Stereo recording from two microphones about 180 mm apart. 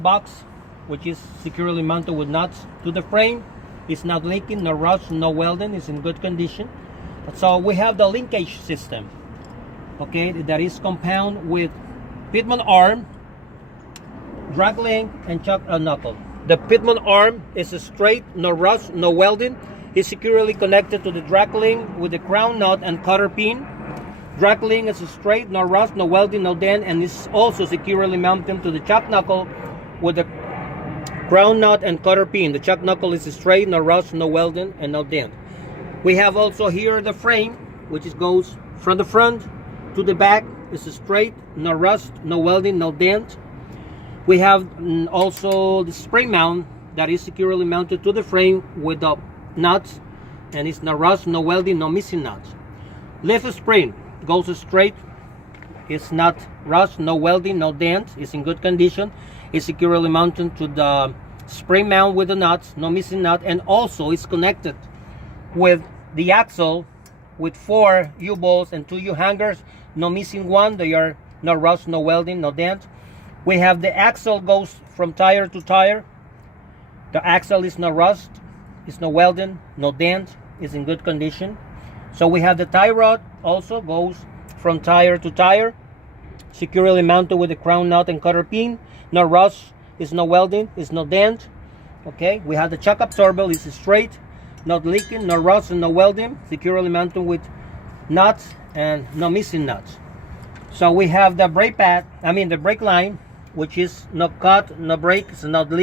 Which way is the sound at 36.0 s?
50° right (ahead or behind).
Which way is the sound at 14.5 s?
45° right (ahead or behind).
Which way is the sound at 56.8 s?
35° right (ahead or behind).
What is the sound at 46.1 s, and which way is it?
Speech, 30° right (ahead or behind).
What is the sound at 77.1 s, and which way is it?
Speech, 50° right (ahead or behind).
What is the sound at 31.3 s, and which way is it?
Speech, 45° right (ahead or behind).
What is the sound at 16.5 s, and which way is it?
Speech, 60° right (ahead or behind).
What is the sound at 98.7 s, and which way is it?
Speech, 40° right (ahead or behind).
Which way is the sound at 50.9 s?
30° right (ahead or behind).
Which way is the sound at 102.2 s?
45° right (ahead or behind).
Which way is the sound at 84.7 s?
45° right (ahead or behind).